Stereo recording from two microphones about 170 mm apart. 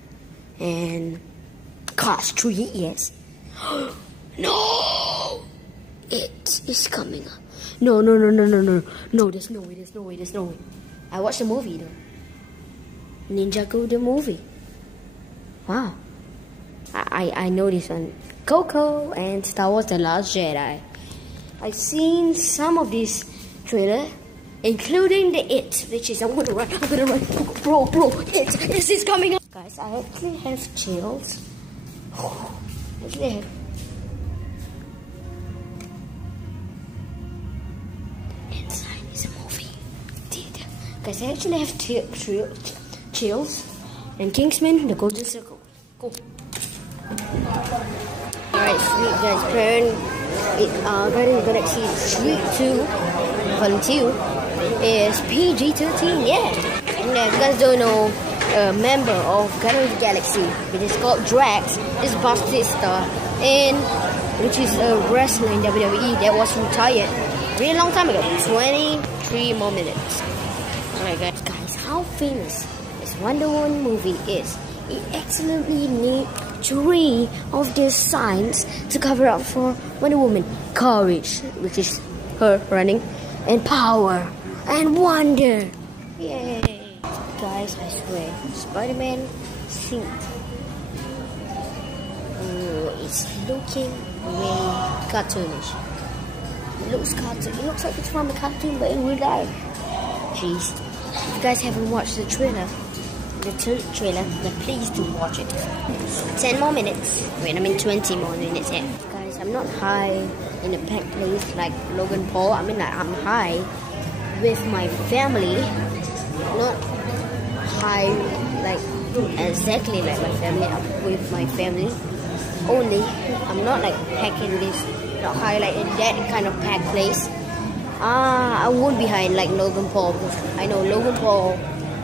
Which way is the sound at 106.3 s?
Centre (ahead or behind).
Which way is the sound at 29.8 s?
25° right (ahead or behind).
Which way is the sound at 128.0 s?
10° right (ahead or behind).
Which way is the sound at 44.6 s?
35° right (ahead or behind).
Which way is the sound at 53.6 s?
Centre (ahead or behind).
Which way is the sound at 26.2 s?
15° right (ahead or behind).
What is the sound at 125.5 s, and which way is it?
Speech, 5° right (ahead or behind).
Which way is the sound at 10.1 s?
5° right (ahead or behind).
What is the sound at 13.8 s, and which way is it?
A woman's voice, 15° left (ahead or behind).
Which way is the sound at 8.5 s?
40° left (ahead or behind).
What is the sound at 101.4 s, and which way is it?
A woman's voice, 5° right (ahead or behind).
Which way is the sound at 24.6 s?
Centre (ahead or behind).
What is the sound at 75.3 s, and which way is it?
A woman's voice, 15° right (ahead or behind).